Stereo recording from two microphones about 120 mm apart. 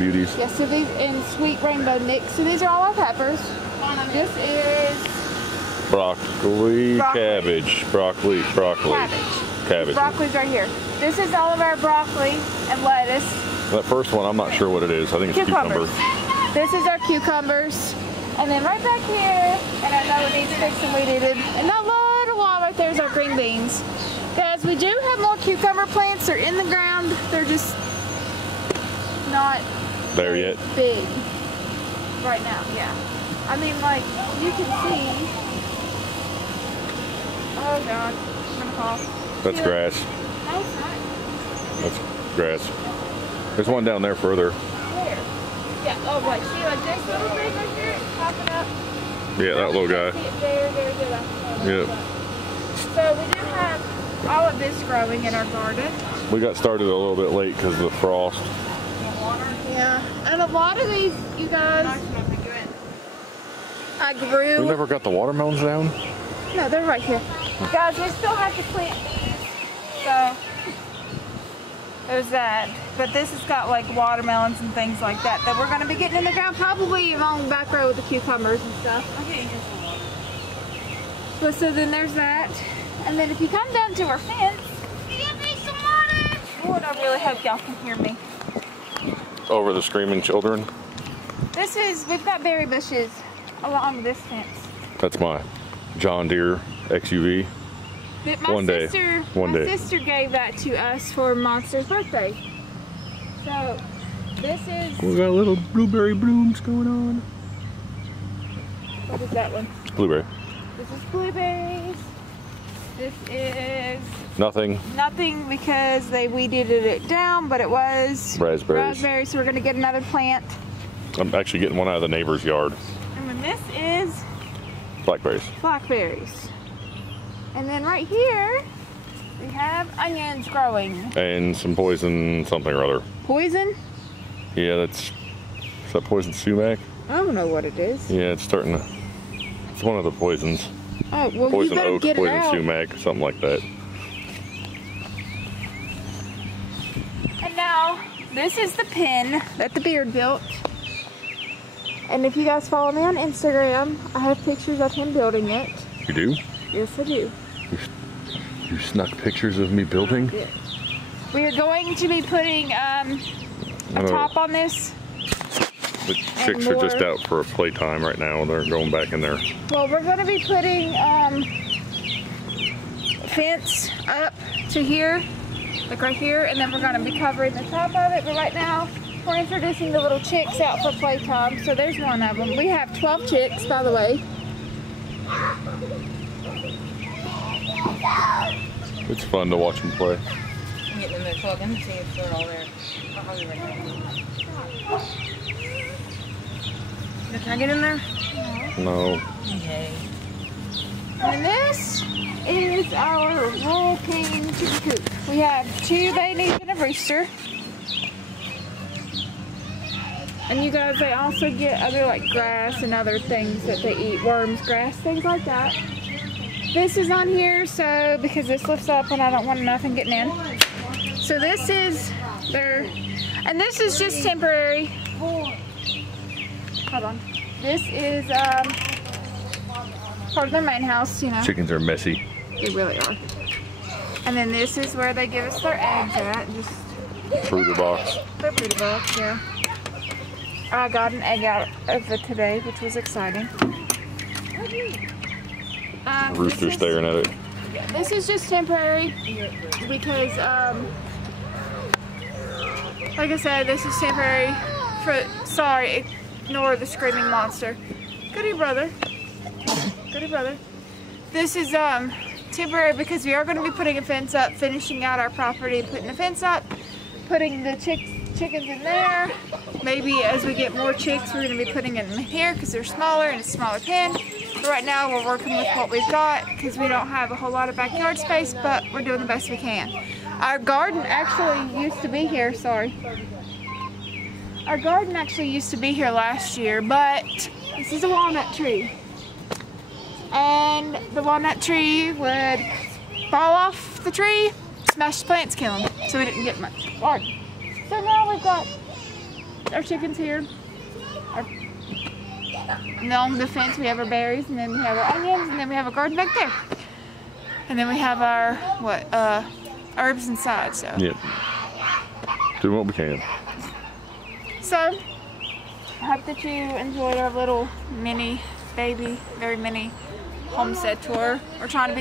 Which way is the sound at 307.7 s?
Centre (ahead or behind).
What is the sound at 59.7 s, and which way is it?
Vehicle, 35° right (ahead or behind).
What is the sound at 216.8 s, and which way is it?
Speech, 40° left (ahead or behind).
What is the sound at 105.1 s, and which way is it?
Speech, 10° left (ahead or behind).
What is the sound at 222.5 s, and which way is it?
Speech, 40° left (ahead or behind).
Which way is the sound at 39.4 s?
15° right (ahead or behind).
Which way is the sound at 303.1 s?
Centre (ahead or behind).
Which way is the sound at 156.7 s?
40° left (ahead or behind).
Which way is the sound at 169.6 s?
40° left (ahead or behind).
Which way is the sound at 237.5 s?
45° right (ahead or behind).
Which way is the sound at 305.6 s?
Centre (ahead or behind).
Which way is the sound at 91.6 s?
25° left (ahead or behind).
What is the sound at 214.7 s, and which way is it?
Speech, 45° left (ahead or behind).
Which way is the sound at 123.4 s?
15° left (ahead or behind).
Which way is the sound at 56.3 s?
35° right (ahead or behind).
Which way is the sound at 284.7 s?
5° right (ahead or behind).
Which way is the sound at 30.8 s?
30° right (ahead or behind).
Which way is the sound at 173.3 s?
20° left (ahead or behind).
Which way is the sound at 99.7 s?
30° left (ahead or behind).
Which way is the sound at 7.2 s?
10° right (ahead or behind).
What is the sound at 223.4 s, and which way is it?
Speech, 30° left (ahead or behind).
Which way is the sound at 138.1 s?
5° right (ahead or behind).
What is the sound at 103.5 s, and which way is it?
Speech, 25° left (ahead or behind).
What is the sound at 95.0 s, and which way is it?
Speech, 15° right (ahead or behind).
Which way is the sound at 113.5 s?
5° left (ahead or behind).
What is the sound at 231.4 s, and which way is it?
Speech, centre (ahead or behind).